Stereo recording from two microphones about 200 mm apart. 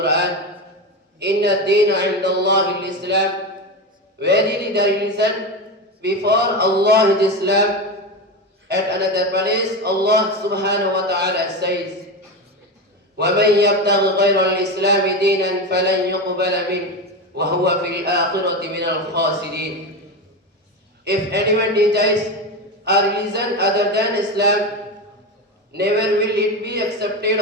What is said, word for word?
Quran, Inna ad-dina 'inda Allahi al-Islam. Verily the religion before Allah is Islam. At another place, Allah subhanahu wa ta'ala says, وَمَنْ يَبْتَغِ غَيْرَ الْإِسْلَامِ دِينًا فَلَنْ يُقْبَلَ مِنْهُ وَهُوَ فِي الْآخِرَةِ مِنَ الْخَاسِرِينَ. If anyone desires a religion other than Islam, never will it be accepted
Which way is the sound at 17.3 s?
55° right (ahead or behind).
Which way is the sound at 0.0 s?
55° right (ahead or behind).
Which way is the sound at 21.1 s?
55° right (ahead or behind).